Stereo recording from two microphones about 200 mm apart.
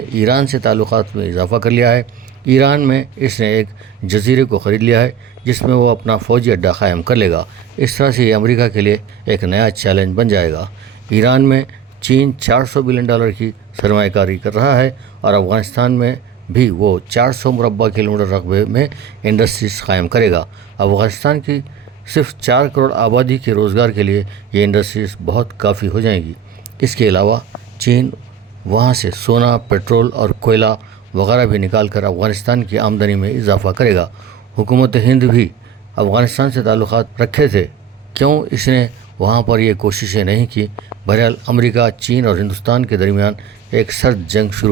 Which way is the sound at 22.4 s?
60° right (ahead or behind).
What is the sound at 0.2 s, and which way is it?
Speech, 50° right (ahead or behind).